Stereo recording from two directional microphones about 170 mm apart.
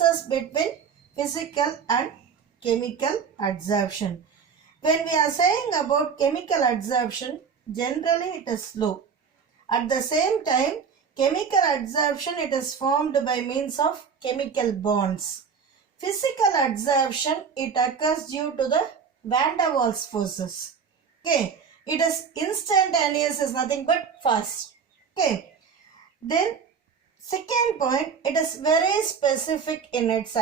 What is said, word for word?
differences between physical and chemical absorption. When we are saying about chemical absorption, generally it is slow. At the same time, chemical absorption, it is formed by means of chemical bonds. Physical absorption, it occurs due to the van der Waals forces. Okay, it is instantaneous, is nothing but fast. Okay, then second point, it is very specific in its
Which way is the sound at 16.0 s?
20° left (ahead or behind).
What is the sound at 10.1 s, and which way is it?
Speech, 25° left (ahead or behind).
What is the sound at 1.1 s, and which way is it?
Speech, 25° left (ahead or behind).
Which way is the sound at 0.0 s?
25° left (ahead or behind).